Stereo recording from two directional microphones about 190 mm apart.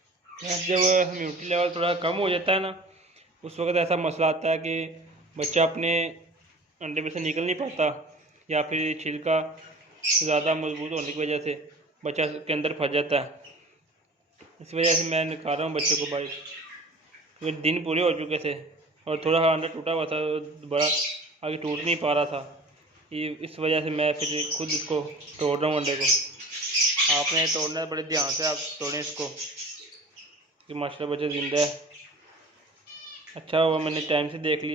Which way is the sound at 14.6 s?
35° right (ahead or behind).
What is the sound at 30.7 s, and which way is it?
Rub, 30° right (ahead or behind).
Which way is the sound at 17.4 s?
35° right (ahead or behind).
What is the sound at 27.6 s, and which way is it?
Rub, 20° right (ahead or behind).